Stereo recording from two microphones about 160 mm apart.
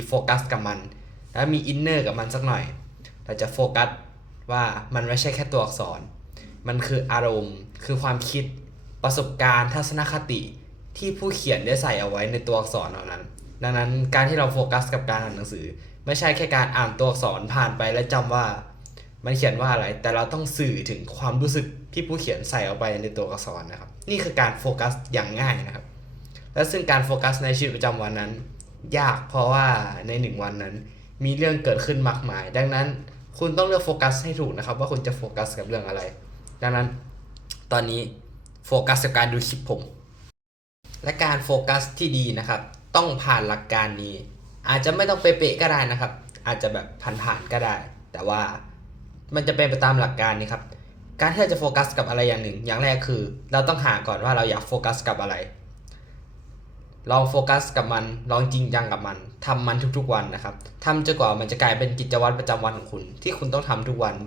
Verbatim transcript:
โฟกัสกับมันแล้วมีอินเนอร์กับมันสักหน่อยเราจะโฟกัสว่ามันไม่ใช่แค่ตัวอักษรมันคืออารมณ์คือความคิดประสบการณ์ทัศนคติที่ผู้เขียนได้ใส่เอาไว้ในตัวอักษรเหล่านั้นดังนั้นการที่เราโฟกัสกับการอ่านหนังสือไม่ใช่แค่การอ่านตัวอักษรผ่านไปและจำว่ามันเขียนว่าอะไรแต่เราต้องสื่อถึงความรู้สึกที่ผู้เขียนใส่เอาไปในตัวอักษรนะครับนี่คือการโฟกัสอย่างง่ายนะครับและซึ่งการโฟกัสในชีวิตประจำวันนั้นยากเพราะว่าในหนึ่งวันนั้นมีเรื่องเกิดขึ้นมากมายดังนั้นคุณต้องเลือกโฟกัสให้ถูกนะครับว่าคุณจะโฟกัสกับเรื่องอะไรดังนั้นตอนนี้โฟกัสกับการดูคลิปผมและการโฟกัสที่ดีนะครับต้องผ่านหลักการนี้อาจจะไม่ต้องเป๊ะๆก็ได้นะครับอาจจะแบบผ่านๆก็ได้แต่ว่ามันจะเป็นไปตามหลักการนี้ครับการที่เราจะโฟกัสกับอะไรอย่างหนึ่งอย่างแรกคือเราต้องหาก่อนว่าเราอยากโฟกัสกับอะไรลองโฟกัสกับมันลองจริงจังกับมันทำมันทุกๆวันนะครับทำจนกว่ามันจะกลายเป็นกิจวัตรประจำวันของคุณที่คุณต้องทำทุกวัน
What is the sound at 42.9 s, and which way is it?
Speech, 25° left (ahead or behind).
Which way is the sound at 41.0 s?
25° left (ahead or behind).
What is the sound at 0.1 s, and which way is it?
Speech, 20° left (ahead or behind).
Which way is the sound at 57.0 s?
25° left (ahead or behind).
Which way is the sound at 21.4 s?
20° left (ahead or behind).